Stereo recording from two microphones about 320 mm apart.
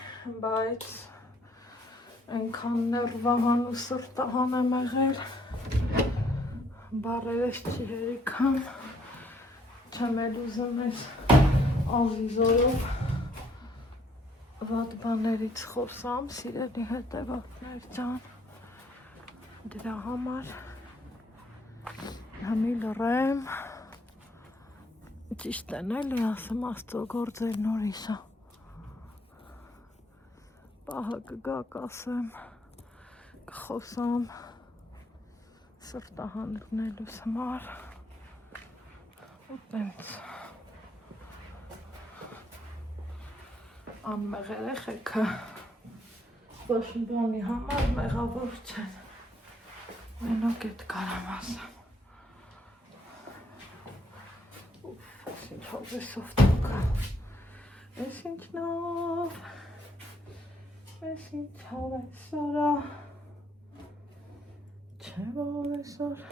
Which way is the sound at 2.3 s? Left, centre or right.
Centre.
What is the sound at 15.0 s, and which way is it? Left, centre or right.
Speech, centre.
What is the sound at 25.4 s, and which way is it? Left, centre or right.
Speech, centre.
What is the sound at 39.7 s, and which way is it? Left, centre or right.
Speech, centre.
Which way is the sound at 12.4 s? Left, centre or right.
Left.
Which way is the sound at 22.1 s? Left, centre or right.
Centre.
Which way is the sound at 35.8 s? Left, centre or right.
Centre.